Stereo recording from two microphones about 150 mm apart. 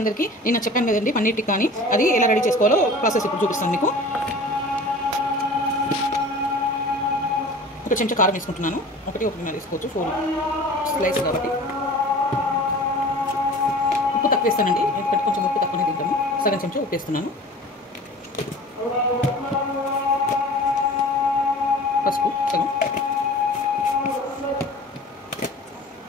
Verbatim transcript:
అందరికీ నేను చెప్పాను కదండి పన్నీర్ టిక్కాని అది ఎలా రెడీ చేసుకోవాలో ప్రాసెస్ ఇప్పుడు చూపిస్తాను మీకు. ఒక చెంచా కారం వేసుకుంటున్నాను. ఒకటి ఒకటిన్నర వేసుకోవచ్చు, ఫోర్ స్లైస్ కాబట్టి. ఉప్పు తక్కువ వేస్తానండి, ఎందుకంటే కొంచెం ఉప్పు తక్కువనే తింటాము. సగం చెంచా ఉప్పు వేస్తున్నాను. పసుపు సగం,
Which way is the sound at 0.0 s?
65° left (ahead or behind).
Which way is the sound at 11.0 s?
65° left (ahead or behind).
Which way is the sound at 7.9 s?
60° left (ahead or behind).